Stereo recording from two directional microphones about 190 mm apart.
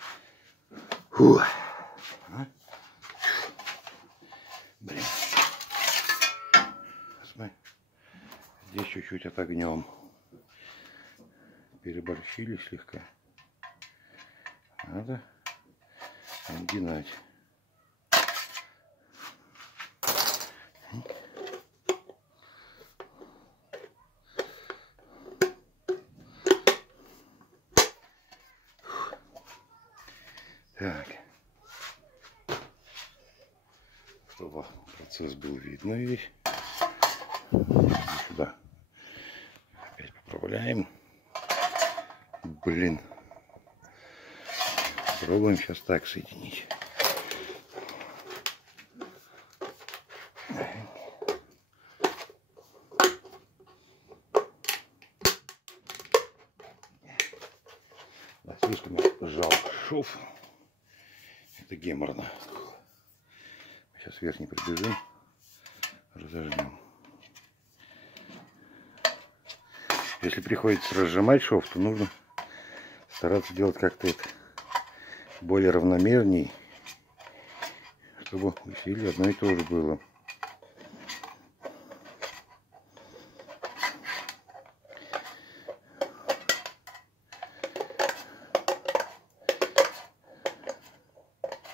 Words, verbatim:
Whew. Блин. Сейчас мы здесь чуть-чуть отогнем. Переборщили слегка. Надо отгинать. Так. Чтобы процесс был видно весь. Сюда. Опять поправляем. Блин. Пробуем сейчас так соединить. Да, слишком сжал шов. Это геморно. Сейчас верхний прибежим, разожмем. Если приходится разжимать шов, то нужно стараться делать как-то это более равномерней, чтобы усилие одно и то же было.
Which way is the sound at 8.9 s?
Centre (ahead or behind).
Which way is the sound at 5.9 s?
55° left (ahead or behind).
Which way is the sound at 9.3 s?
15° left (ahead or behind).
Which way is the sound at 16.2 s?
20° left (ahead or behind).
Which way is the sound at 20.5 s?
15° left (ahead or behind).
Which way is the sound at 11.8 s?
20° left (ahead or behind).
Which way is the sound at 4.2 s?
30° left (ahead or behind).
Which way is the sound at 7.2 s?
15° left (ahead or behind).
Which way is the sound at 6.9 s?
30° left (ahead or behind).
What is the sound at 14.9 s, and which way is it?
Speech, 20° left (ahead or behind).